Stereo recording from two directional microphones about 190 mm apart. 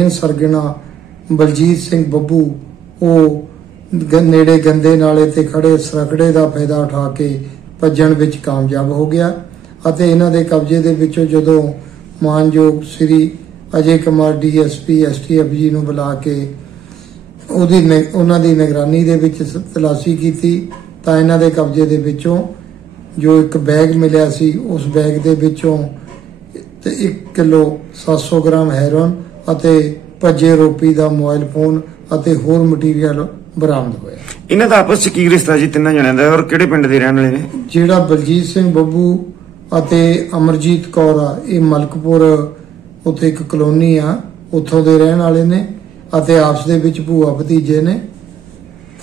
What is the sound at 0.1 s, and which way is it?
A man's voice, centre (ahead or behind).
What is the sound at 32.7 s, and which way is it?
A man's voice, centre (ahead or behind).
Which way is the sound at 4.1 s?
Centre (ahead or behind).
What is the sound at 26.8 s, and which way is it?
A man's voice, centre (ahead or behind).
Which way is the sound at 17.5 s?
Centre (ahead or behind).